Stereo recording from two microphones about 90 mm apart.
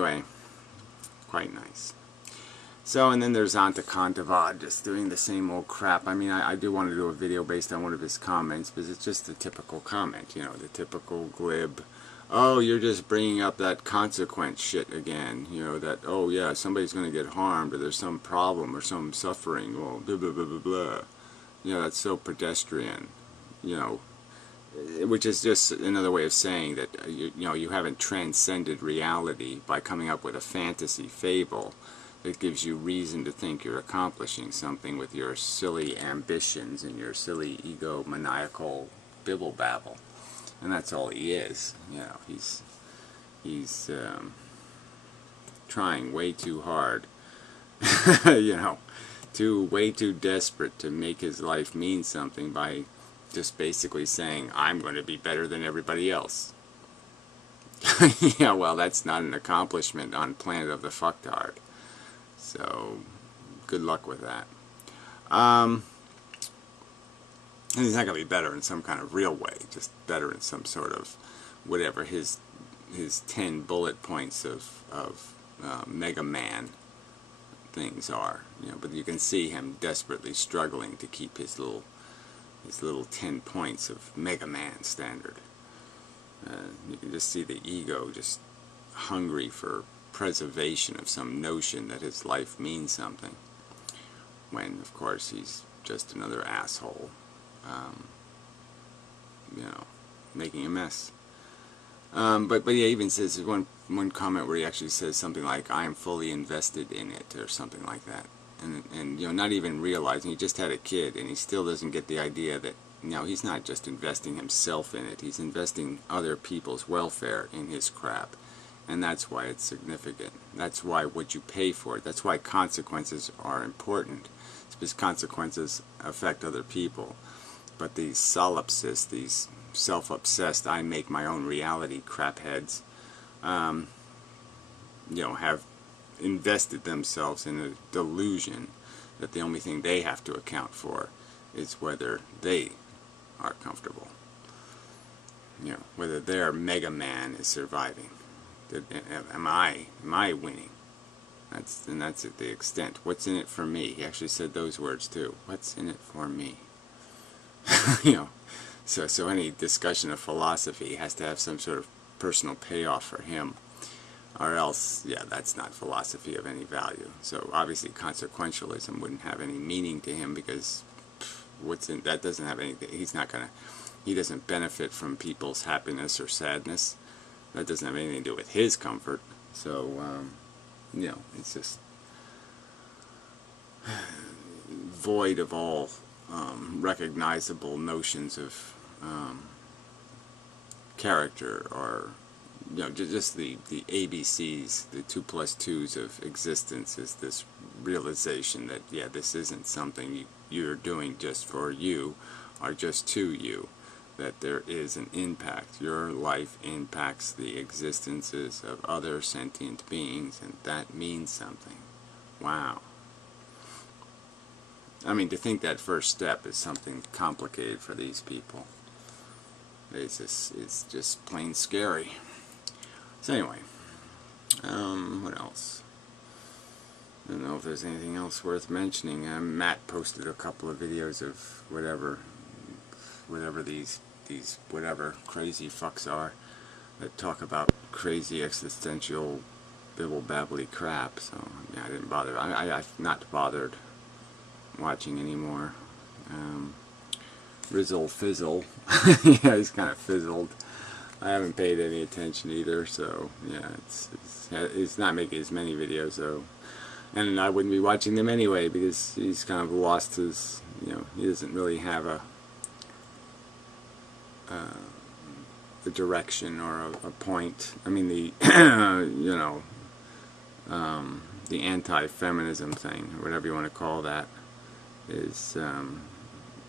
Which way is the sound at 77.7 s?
5° left (ahead or behind).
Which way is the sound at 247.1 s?
5° left (ahead or behind).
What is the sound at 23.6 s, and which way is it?
Speech, 5° left (ahead or behind).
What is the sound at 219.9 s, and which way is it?
Speech, 5° left (ahead or behind).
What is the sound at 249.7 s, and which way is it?
Speech, 20° right (ahead or behind).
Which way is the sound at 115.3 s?
Centre (ahead or behind).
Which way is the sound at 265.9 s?
5° left (ahead or behind).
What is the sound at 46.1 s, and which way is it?
Speech, 5° left (ahead or behind).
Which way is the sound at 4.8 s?
20° right (ahead or behind).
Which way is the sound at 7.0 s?
10° right (ahead or behind).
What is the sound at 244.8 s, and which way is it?
Speech, 5° left (ahead or behind).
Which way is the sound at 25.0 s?
Centre (ahead or behind).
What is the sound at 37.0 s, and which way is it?
Speech, 15° right (ahead or behind).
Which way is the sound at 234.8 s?
15° right (ahead or behind).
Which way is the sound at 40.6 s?
35° right (ahead or behind).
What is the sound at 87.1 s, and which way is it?
Speech, 5° left (ahead or behind).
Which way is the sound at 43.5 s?
5° left (ahead or behind).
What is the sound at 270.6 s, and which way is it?
Speech, 5° left (ahead or behind).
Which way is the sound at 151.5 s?
5° left (ahead or behind).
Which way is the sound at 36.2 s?
30° right (ahead or behind).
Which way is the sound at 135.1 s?
5° left (ahead or behind).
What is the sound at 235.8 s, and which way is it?
Speech, 5° left (ahead or behind).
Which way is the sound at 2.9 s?
5° left (ahead or behind).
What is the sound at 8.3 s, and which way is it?
Speech, 30° right (ahead or behind).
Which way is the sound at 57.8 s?
5° left (ahead or behind).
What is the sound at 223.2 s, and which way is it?
Speech, 5° left (ahead or behind).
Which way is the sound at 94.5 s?
5° left (ahead or behind).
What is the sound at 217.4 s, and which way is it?
Speech, 35° right (ahead or behind).